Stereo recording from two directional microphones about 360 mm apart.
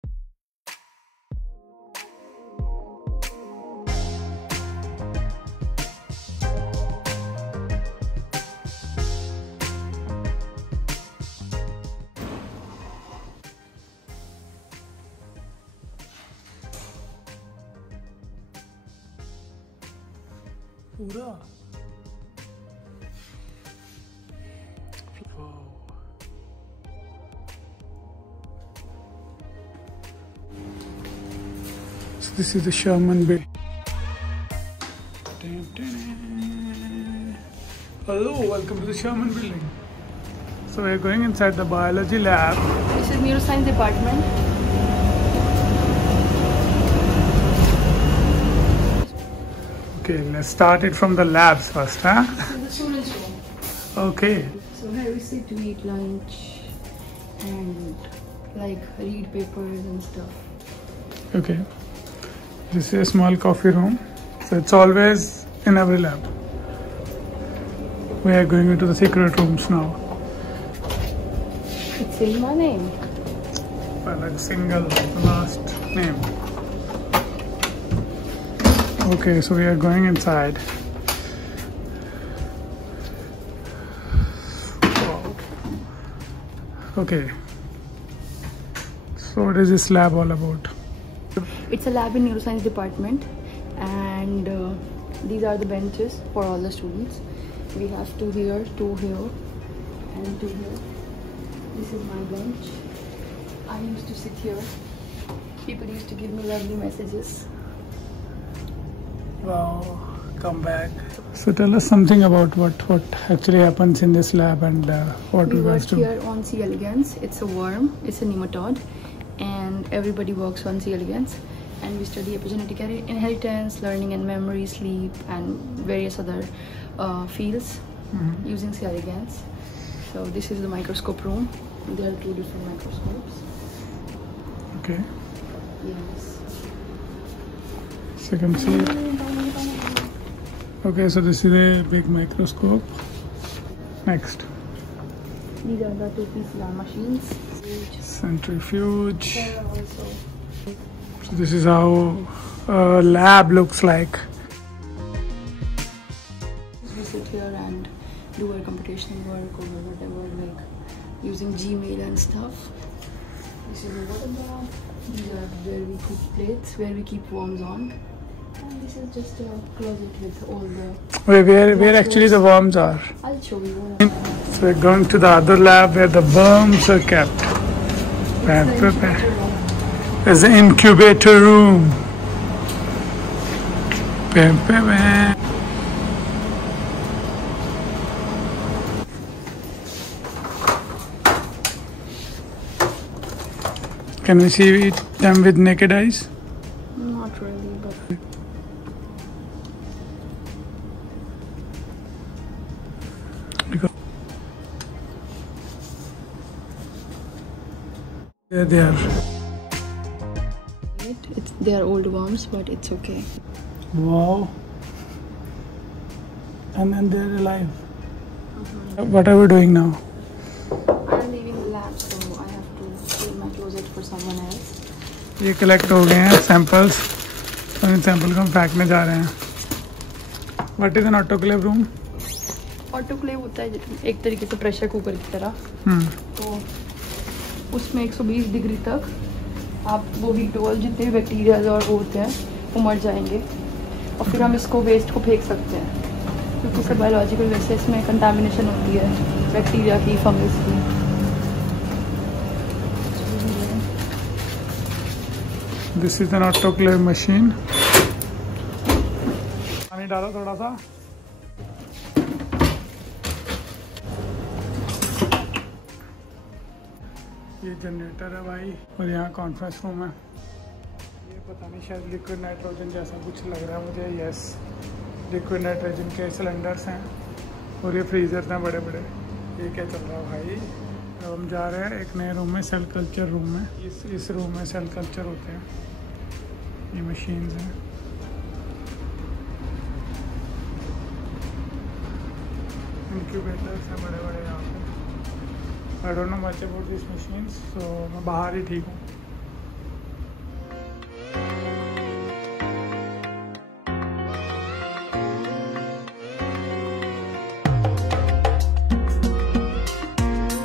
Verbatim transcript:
पूरा So this is the Sherman Bay. Hello, welcome to the Sherman building. So we're going inside the biology lab. This is neuroscience department. Okay, let's start it from the labs first, huh? This is the students' room. Okay. So here we sit to eat lunch and like read papers and stuff. Okay. This is a small coffee room. So it's always in every lab. We are going into the secret rooms now. It's saying my name. Well, like single last name. Okay, so we are going inside. Wow. Okay. So what is this lab all about? It's a lab in neuroscience department, and uh, these are the benches for all the students. We have two here, two here, and two here. This is my bench. I used to sit here. People used to give me lovely messages. Wow, come back. So tell us something about what, what actually happens in this lab and uh, what we, we guys do. We work here on C. elegans. It's a worm, it's a nematode, and everybody works on C. elegans. And we study epigenetic inheritance, learning and memory, sleep, and various other uh, fields mm-hmm. using C. elegans. So this is the microscope room. There are two different microscopes. Okay. Yes. So you can see it. Okay, so this is a big microscope. Next. These are the two P C R machines. Centrifuge. So this is how a lab looks like. We sit here and do our computational work or whatever, like using Gmail and stuff. This is a water bar. These are where we keep plates, where we keep worms on. And this is just a closet with all the... Where, where, where actually the worms are. I'll show you. So we're going to the other lab where the worms are kept. There's the incubator room. Can we see them with naked eyes? Not really, but... Because there they are. It's, they are old worms, but it's okay. Wow. And then they're alive. Uh-huh. What are we doing now? I'm leaving the lab, so I have to leave my closet for someone else. ये collect हो गए हैं samples. तो इन sample को हम फेंकने जा रहे हैं. What is an autoclave room? Autoclave होता है एक तरीके से प्रेशर कुकर की तरह. हम्म. तो उसमें एक सौ बीस डिग्री तक आप वो विक्टोल जितने बैक्टीरियाज और वो होते हैं वो मर जाएंगे और फिर हम इसको वेस्ट को फेंक सकते हैं क्योंकि सब बायोलॉजिकल वैसे इसमें कंटामिनेशन होती है बैक्टीरिया की, फंगस की. This is an autoclave machine. पानी डालो थोड़ा सा. ये जनरेटर है भाई और यहाँ कॉन्फ्रेंस रूम है. ये पता नहीं शायद लिक्विड नाइट्रोजन जैसा कुछ लग रहा है मुझे. यस, लिक्विड नाइट्रोजन के सिलेंडर्स हैं और ये फ्रीजर्स हैं बड़े बड़े. ये क्या चल रहा है भाई? अब हम जा रहे हैं एक नए रूम में, सेल कल्चर रूम में. इस इस रूम में सेल कल्चर होते हैं. ये मशीन्स हैं. इंक्यूबेटर्स हैं बड़े बड़े यहाँ पे. I don't know much about these machines, so मैं बाहर ही ठीक हूँ.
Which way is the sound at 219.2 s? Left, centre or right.
Centre.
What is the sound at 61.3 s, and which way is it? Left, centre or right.
Speech, centre.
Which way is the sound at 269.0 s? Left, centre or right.
Centre.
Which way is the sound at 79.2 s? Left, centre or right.
Centre.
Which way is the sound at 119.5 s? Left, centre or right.
Centre.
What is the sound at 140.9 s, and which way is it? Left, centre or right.
Speech, centre.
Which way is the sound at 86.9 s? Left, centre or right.
Centre.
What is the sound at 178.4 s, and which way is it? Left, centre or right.
A man's voice, centre.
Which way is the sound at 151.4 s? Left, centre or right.
Centre.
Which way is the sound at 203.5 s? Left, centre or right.
Centre.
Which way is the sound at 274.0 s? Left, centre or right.
Centre.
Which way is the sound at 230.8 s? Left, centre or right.
Centre.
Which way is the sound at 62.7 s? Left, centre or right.
Centre.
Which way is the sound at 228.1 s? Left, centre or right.
Centre.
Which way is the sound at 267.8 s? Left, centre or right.
Centre.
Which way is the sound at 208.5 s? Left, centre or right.
Centre.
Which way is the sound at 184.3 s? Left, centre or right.
Centre.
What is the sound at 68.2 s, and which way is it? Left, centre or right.
Speech, centre.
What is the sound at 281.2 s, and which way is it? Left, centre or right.
Speech, centre.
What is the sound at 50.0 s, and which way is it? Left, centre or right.
A man's voice, centre.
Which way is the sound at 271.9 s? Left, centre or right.
Centre.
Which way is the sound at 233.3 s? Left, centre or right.
Centre.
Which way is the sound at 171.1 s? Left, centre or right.
Centre.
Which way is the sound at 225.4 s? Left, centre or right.
Centre.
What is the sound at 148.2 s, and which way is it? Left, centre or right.
Speech, centre.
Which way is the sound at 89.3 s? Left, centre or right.
Centre.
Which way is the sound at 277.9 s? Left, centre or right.
Centre.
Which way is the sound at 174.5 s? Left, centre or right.
Centre.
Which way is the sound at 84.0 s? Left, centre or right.
Centre.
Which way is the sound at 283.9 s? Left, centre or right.
Centre.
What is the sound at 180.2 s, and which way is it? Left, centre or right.
A man's voice, centre.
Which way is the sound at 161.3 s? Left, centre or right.
Centre.